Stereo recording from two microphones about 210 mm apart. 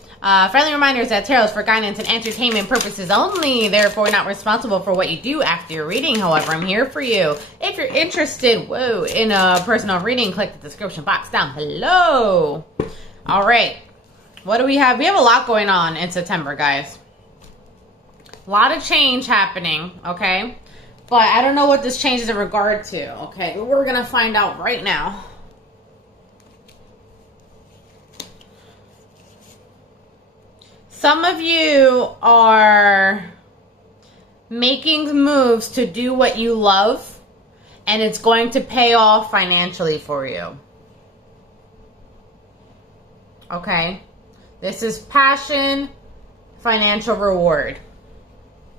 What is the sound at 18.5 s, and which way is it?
A woman's voice, 5° right (ahead or behind).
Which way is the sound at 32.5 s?
5° right (ahead or behind).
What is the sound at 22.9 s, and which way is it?
A woman's voice, 15° left (ahead or behind).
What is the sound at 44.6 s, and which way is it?
Speech, 15° right (ahead or behind).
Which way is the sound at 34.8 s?
5° right (ahead or behind).